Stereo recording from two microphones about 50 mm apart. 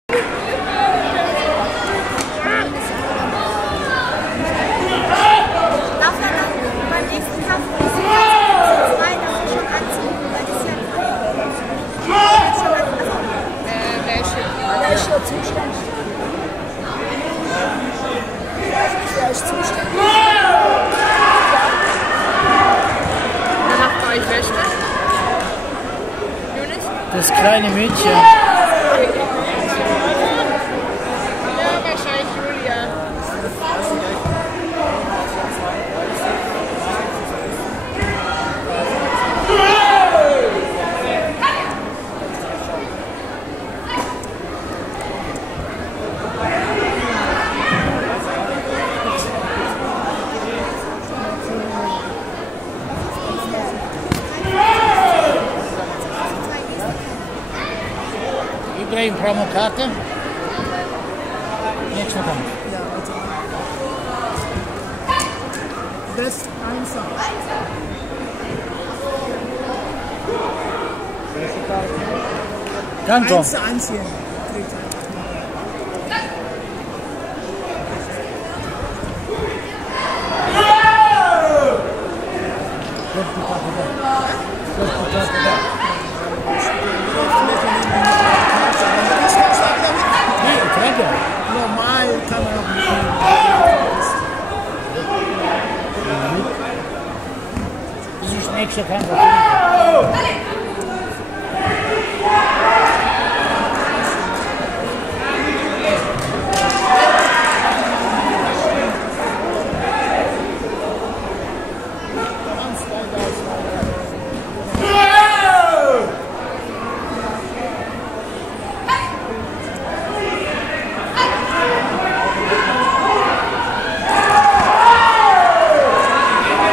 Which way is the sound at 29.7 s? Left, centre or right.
Left.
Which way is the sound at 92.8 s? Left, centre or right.
Centre.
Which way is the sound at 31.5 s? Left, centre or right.
Centre.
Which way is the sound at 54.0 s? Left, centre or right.
Centre.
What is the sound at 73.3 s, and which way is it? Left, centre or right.
Speech, left.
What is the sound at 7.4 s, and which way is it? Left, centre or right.
Chatter, left.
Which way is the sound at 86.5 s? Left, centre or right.
Left.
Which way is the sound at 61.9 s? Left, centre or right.
Left.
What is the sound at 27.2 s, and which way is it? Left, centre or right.
Speech, left.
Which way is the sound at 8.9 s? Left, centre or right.
Left.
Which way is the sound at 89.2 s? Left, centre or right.
Left.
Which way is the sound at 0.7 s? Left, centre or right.
Centre.